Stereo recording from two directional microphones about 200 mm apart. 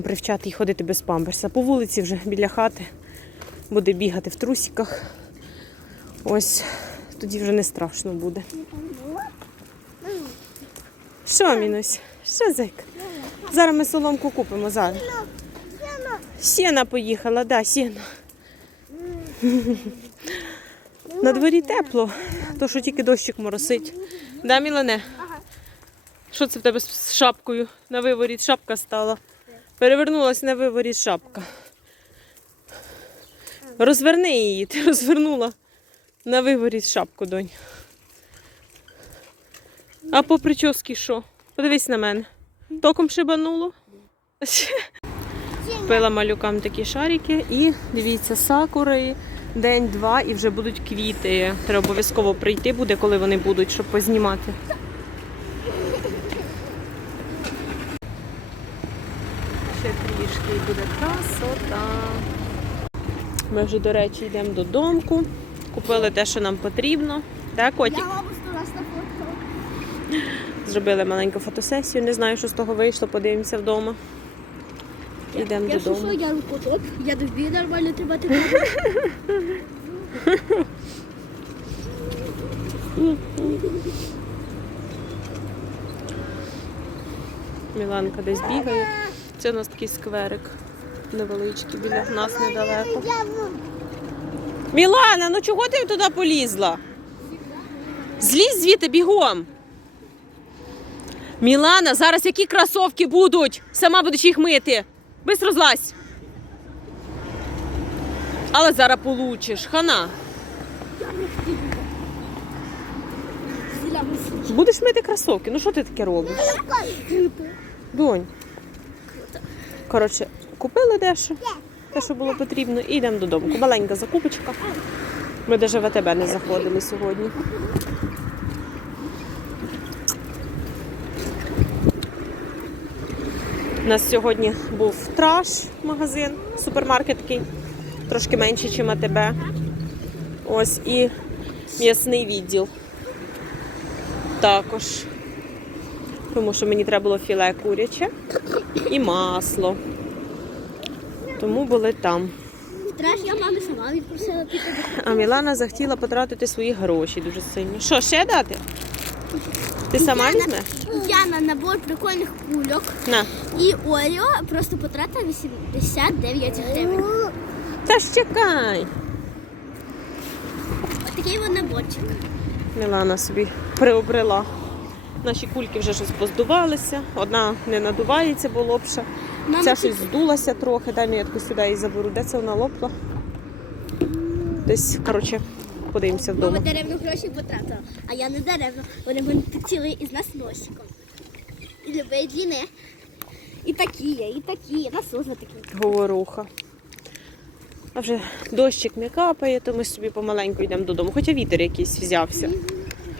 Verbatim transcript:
Привчати їх ходити без памперса. По вулиці вже біля хати буде бігати в трусиках. Ось, тоді вже не страшно буде. Що, Мінусь? Що, зайка? Зараз ми соломку купимо, зараз. Сіна поїхала, да, сіна. На дворі тепло, то що тільки дощик моросить. Да, Мілане? Що це в тебе з шапкою? На виворіт шапка стала. Перевернулась на виворіт шапка. Розверни її, ти розвернула на виворіт шапку, донь. А по прическі що? Подивись на мене. Током шибануло? Купила малюкам такі шарики і дивіться, сакури, день-два і вже будуть квіти. Треба обов'язково прийти буде, коли вони будуть, щоб познімати. Ще трішки і буде красота. Ми вже, до речі, йдемо додому. Купили те, що нам потрібно. Так, котик? Зробили маленьку фотосесію. Не знаю, що з того вийшло. Подивимося вдома. Йдемо я додому. Я що, я коток. Я тобі нормально тримати. Міланка десь бігає. Це у нас такий скверик невеличкий, біля нас недалеко. Мілана, ну чого ти туди полізла? Злізь звідти бігом. Мілана, зараз які кросовки будуть? Сама будеш їх мити. Бистро злазь. Але зараз получиш. Хана. Будеш мити кросовки? Ну що ти таке робиш? Донь. Коротше, купили дещо, те, що було потрібно, і йдемо додому. Маленька закупочка. Ми навіть в АТБ не заходили сьогодні. У нас сьогодні був Траш магазин, супермаркет такий, трошки менший, ніж АТБ. Ось, і м'ясний відділ також. Тому що мені треба було філе куряче і масло. Тому були там. Треш я мамі сама відпросила піти. А Мілана захотіла потратити свої гроші дуже сильно. Що, ще дати? Ти сама візьмеш? Я на набор прикольних кульок. На. І Орео просто потратила вісімдесят дев'ять гривень. Та ж чекай. Ось такий от наборчик. Мілана собі приобрела. Наші кульки вже щось поздувалися. Одна не надувається, бо лопша. Мама, ця щось здулася трохи. Дай я таку сюди її заберу. Де це вона лопла? Десь, коротше, подивимося вдома. Мама деревну гроші потратила, а я не деревну. Вони мене ціли із нас носиком. І любої длини. І такі є, і такі, насоси такі. Говоруха. А вже дощик не капає, то ми собі помаленьку йдемо додому. Хоча вітер якийсь взявся.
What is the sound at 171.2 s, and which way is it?
Speech, 55° left (ahead or behind).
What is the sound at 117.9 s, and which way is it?
Speech, 20° left (ahead or behind).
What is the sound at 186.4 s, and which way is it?
Speech, 50° left (ahead or behind).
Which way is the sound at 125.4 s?
5° left (ahead or behind).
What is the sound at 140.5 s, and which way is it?
Speech, 15° left (ahead or behind).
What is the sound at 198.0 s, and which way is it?
Speech, 10° left (ahead or behind).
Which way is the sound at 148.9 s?
Centre (ahead or behind).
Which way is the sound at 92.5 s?
15° left (ahead or behind).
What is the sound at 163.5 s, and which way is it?
Speech, 65° left (ahead or behind).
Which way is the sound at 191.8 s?
65° left (ahead or behind).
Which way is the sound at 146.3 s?
10° left (ahead or behind).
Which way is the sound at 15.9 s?
5° left (ahead or behind).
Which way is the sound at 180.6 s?
20° left (ahead or behind).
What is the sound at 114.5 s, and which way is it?
Speech, 15° left (ahead or behind).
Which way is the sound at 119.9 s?
10° left (ahead or behind).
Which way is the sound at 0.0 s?
10° left (ahead or behind).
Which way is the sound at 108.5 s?
5° left (ahead or behind).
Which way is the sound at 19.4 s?
10° left (ahead or behind).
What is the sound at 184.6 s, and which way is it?
Speech, 15° left (ahead or behind).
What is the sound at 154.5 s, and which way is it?
Speech, 15° left (ahead or behind).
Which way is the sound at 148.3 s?
55° left (ahead or behind).